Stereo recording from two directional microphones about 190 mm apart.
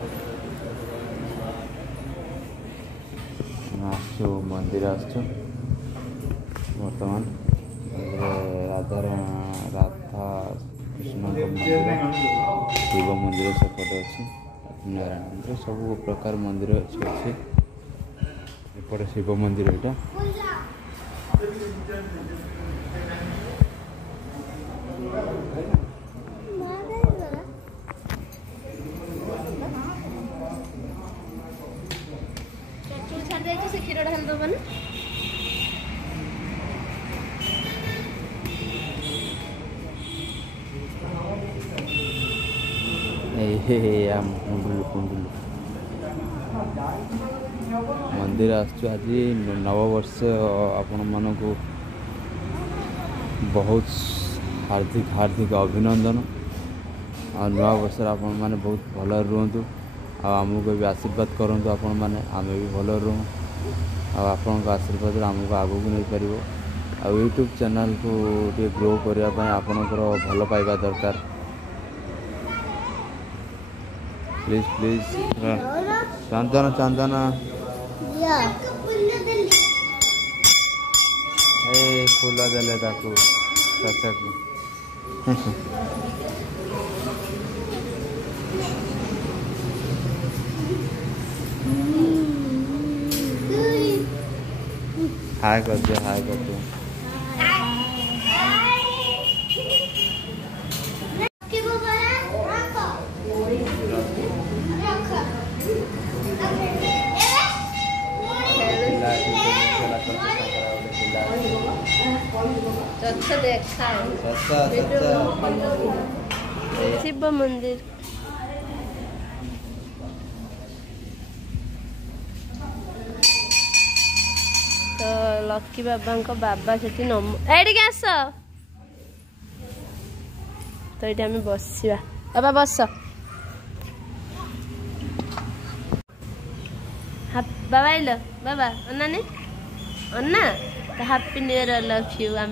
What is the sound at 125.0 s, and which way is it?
Clink, 5° right (ahead or behind).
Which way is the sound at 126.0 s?
15° left (ahead or behind).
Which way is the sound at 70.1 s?
10° right (ahead or behind).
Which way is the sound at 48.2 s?
25° right (ahead or behind).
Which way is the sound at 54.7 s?
30° right (ahead or behind).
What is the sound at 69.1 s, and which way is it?
Speech, 20° right (ahead or behind).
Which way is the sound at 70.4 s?
20° right (ahead or behind).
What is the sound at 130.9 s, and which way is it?
A woman's voice, 10° right (ahead or behind).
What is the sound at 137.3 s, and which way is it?
A woman's voice, 10° left (ahead or behind).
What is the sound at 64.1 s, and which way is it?
Speech, 20° right (ahead or behind).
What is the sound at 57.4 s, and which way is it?
Speech, 20° right (ahead or behind).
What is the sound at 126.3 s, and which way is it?
A woman's voice, 5° right (ahead or behind).